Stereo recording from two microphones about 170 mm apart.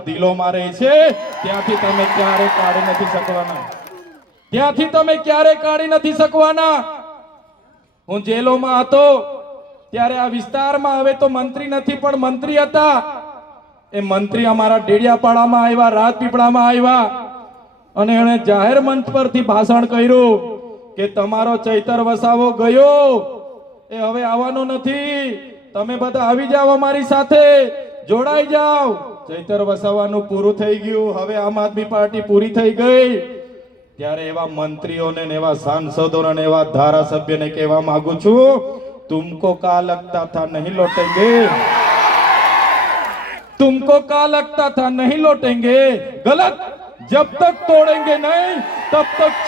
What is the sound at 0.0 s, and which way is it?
A man's voice, 25° right (ahead or behind).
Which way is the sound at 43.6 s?
25° right (ahead or behind).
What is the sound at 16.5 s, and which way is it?
A man's voice, 25° right (ahead or behind).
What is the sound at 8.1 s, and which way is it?
A man's voice, 30° right (ahead or behind).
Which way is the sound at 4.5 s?
25° right (ahead or behind).